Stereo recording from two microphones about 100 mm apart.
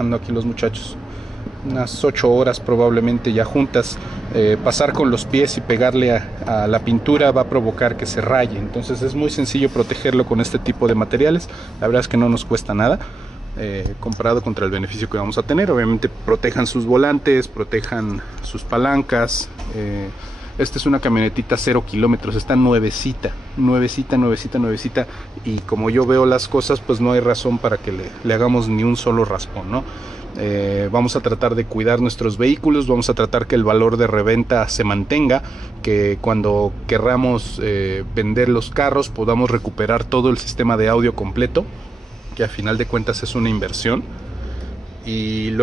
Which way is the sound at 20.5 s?
5° left (ahead or behind).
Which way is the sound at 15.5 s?
30° right (ahead or behind).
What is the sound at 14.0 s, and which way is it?
Speech, 10° left (ahead or behind).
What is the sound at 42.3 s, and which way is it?
Speech, 5° left (ahead or behind).